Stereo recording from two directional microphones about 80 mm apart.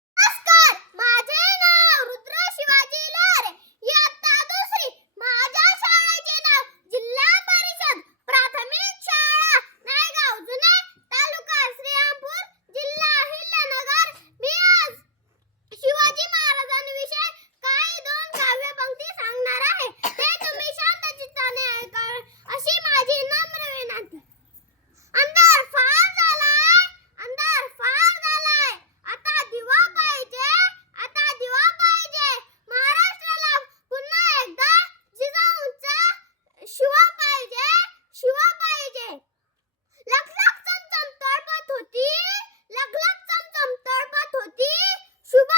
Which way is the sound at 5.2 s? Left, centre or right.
Right.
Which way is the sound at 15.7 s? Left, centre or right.
Right.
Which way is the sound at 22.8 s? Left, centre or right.
Right.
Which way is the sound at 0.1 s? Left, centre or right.
Right.